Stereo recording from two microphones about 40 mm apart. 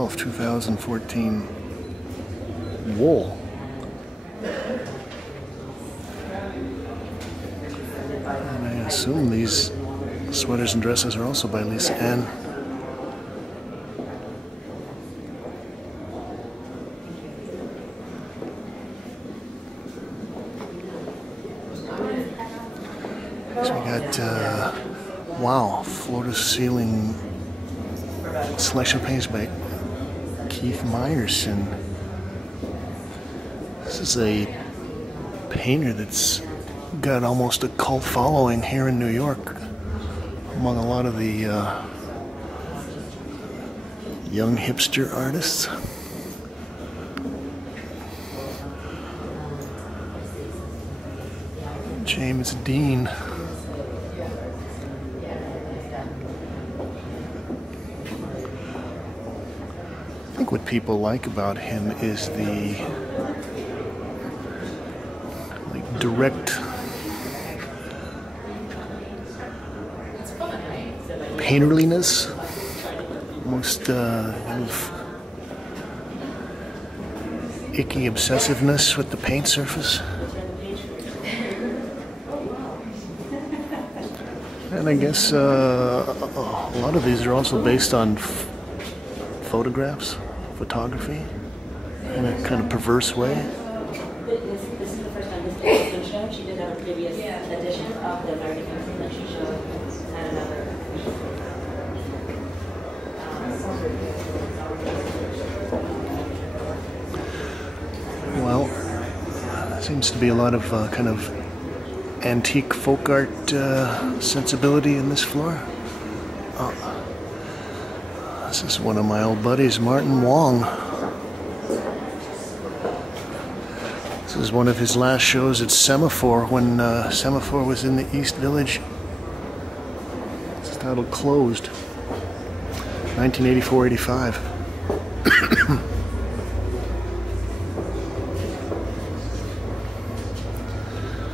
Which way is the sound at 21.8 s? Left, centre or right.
Centre.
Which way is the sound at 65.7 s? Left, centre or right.
Centre.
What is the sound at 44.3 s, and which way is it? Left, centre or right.
Speech, centre.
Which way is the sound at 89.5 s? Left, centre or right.
Centre.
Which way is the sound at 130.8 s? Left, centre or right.
Centre.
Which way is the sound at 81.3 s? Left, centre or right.
Centre.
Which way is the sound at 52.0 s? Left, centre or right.
Centre.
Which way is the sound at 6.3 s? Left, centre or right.
Centre.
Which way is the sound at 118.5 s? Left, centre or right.
Centre.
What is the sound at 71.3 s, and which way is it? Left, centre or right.
Speech, centre.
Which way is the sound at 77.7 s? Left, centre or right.
Centre.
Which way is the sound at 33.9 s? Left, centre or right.
Centre.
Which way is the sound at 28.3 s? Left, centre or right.
Centre.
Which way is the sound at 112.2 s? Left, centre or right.
Centre.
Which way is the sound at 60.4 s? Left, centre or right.
Centre.